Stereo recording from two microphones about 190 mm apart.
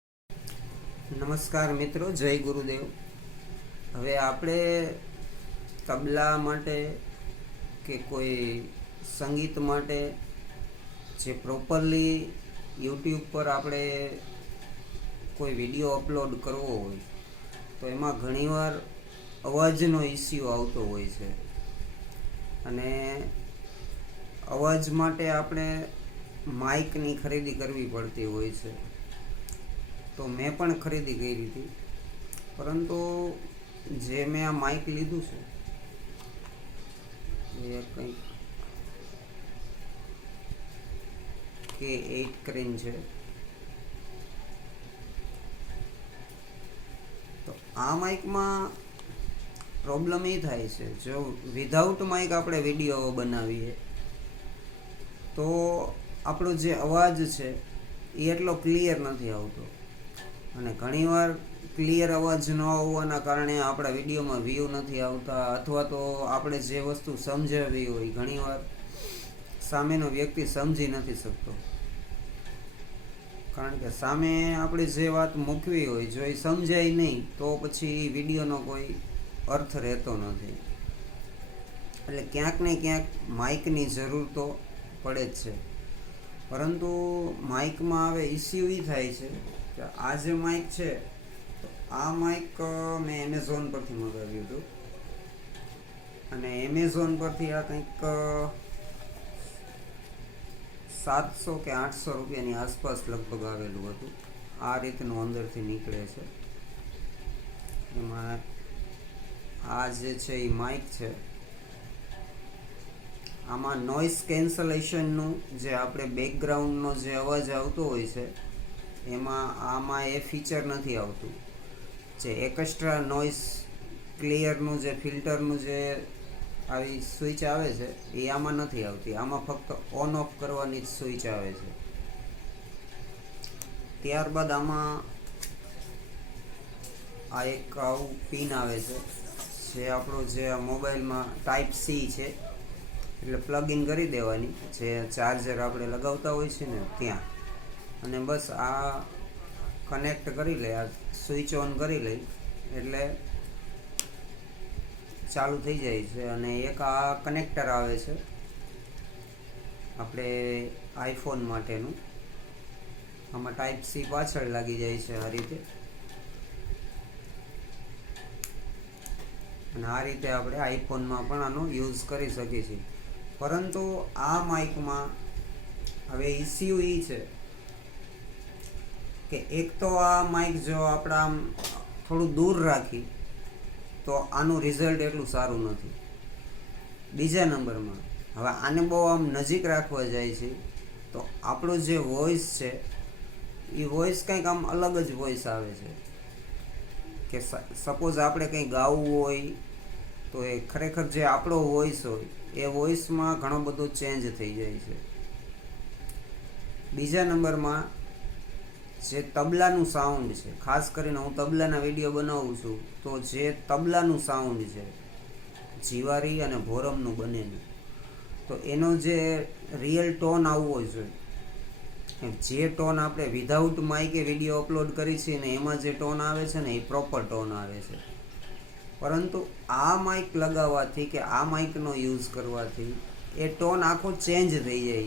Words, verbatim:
નમસ્કાર મિત્રો, જય ગુરુદેવ। હવે આપણે તબલા માટે કે કોઈ સંગીત માટે જે પ્રોપરલી યુટ્યુબ પર આપણે કોઈ વિડીયો અપલોડ કરવો હોય તો એમાં ઘણીવાર અવાજનો ઇસ્યુ આવતો હોય છે અને અવાજ માટે આપણે માઇકની ખરીદી કરવી પડતી હોય છે। તો મેં પણ ખરીદી કરી હતી, પરંતુ જે મેં આ માઇક લીધું છે એ કંઈક કે એટ કરીને છે। તો આ માઇકમાં પ્રોબ્લેમ એ થાય છે, જો વિધાઉટ માઇક આપણે વિડીયો બનાવીએ તો આપણો જે અવાજ છે એ એટલો ક્લિયર નથી આવતો અને ઘણીવાર ક્લિયર અવાજ ન આવવાના કારણે આપણા વિડીયોમાં વ્યૂ નથી આવતા, અથવા તો આપણે જે વસ્તુ સમજાવી હોય ઘણીવાર સામેનો વ્યક્તિ સમજી નથી શકતો, કારણ કે સામે આપણે જે વાત મૂકવી હોય જો એ સમજાય નહીં તો પછી વિડીયોનો કોઈ અર્થ રહેતો નથી। એટલે ક્યાંક ને ક્યાંક માઇકની જરૂર તો પડે જ છે, પરંતુ માઇકમાં હવે ઇસ્યુ એ થાય છે કે આ જે માઇક છે તો આ માઇક મેં એમેઝોન પરથી મંગાવ્યું હતું અને એમેઝોન પરથી આ કંઈક સાતસો કે આઠસો રૂપિયાની આસપાસ લગભગ આવેલું હતું। આ રીતનું અંદરથી નીકળે છે, એમાં આ જે છે એ માઇક છે, આમાં નોઇઝ કેન્સલેશનનું જે આપણે બેકગ્રાઉન્ડનો જે અવાજ આવતો હોય છે એમાં આમાં એ ફીચર નથી આવતું। જે એક્સ્ટ્રા નોઇઝ ક્લિયરનું જે ફિલ્ટરનું જે આવી સ્વિચ આવે છે એ આમાં નથી આવતી, આમાં ફક્ત ઓન ઓફ કરવાની જ સ્વિચ આવે છે। ત્યારબાદ આમાં આ એક આવું પિન આવે છે જે આપણો જે મોબાઈલમાં ટાઈપ સી છે એટલે પ્લગ ઇન કરી દેવાની, જે ચાર્જર આપણે લગાવતા હોય છે ને ત્યાં, અને બસ આ કનેક્ટ કરી લે, આ સ્વિચ ઓન કરી લઈ એટલે ચાલુ થઈ જાય છે। અને એક આ કનેક્ટર આવે છે આપણે આઈફોન માટેનું, આમાં ટાઈપ સી પાછળ લાગી જાય છે આ રીતે, અને આ રીતે આપણે આઈફોનમાં પણ આનો યુઝ કરી શકીએ છીએ। પરંતુ આ માઇકમાં હવે ઇસ્યુ એ છે કે એક તો આ માઇક જો આપણા આમ થોડું દૂર રાખી તો આનું રિઝલ્ટ એટલું સારું નથી। બીજા નંબરમાં હવે આને બહુ આમ નજીક રાખવા જાય છે તો આપણો જે વોઇસ છે એ વોઇસ કંઈક આમ અલગ જ વોઇસ આવે છે, કે સપોઝ આપણે કંઈ ગાવું હોય તો એ ખરેખર જે આપણો વોઇસ હોય એ વોઇસમાં ઘણો બધો ચેન્જ થઈ જાય છે। બીજા નંબરમાં જે તબલાનું સાઉન્ડ છે, ખાસ કરીને હું તબલાના વિડીયો બનાવું છું તો જે તબલાનું સાઉન્ડ છે જીવારી અને ભોરમનું બંનેનું, તો એનો જે રિયલ ટોન આવવો જોઈએ, જે ટોન આપણે વિધાઉટ માઇકે વિડીયો અપલોડ કરી છે ને એમાં જે ટોન આવે છે ને એ પ્રોપર ટોન આવે છે। પરંતુ આ માઇક લગાવવાથી કે આ માઇકનો યુઝ કરવાથી એ ટોન આખો ચેન્જ થઈ જાય।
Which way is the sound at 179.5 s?
15° right (ahead or behind).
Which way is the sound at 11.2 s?
15° right (ahead or behind).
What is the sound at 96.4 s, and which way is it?
Speech, 15° right (ahead or behind).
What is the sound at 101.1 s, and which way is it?
Speech, 10° right (ahead or behind).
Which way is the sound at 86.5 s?
15° right (ahead or behind).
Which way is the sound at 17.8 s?
15° right (ahead or behind).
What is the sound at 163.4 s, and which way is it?
Speech, 15° right (ahead or behind).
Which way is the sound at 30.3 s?
15° right (ahead or behind).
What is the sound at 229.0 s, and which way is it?
Speech, 15° right (ahead or behind).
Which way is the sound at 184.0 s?
15° right (ahead or behind).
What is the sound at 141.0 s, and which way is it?
Speech, 15° right (ahead or behind).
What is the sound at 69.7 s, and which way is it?
Speech, 15° right (ahead or behind).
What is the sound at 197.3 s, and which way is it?
Speech, 15° right (ahead or behind).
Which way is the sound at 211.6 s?
15° right (ahead or behind).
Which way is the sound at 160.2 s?
15° right (ahead or behind).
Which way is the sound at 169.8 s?
15° right (ahead or behind).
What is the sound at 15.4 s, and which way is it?
A man's voice, 15° right (ahead or behind).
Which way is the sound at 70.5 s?
15° right (ahead or behind).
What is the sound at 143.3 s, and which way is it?
Speech, 15° right (ahead or behind).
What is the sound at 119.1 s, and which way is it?
Speech, 15° right (ahead or behind).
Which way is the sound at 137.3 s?
15° right (ahead or behind).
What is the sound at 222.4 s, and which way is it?
Speech, 15° right (ahead or behind).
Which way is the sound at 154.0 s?
40° left (ahead or behind).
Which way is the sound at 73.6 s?
15° right (ahead or behind).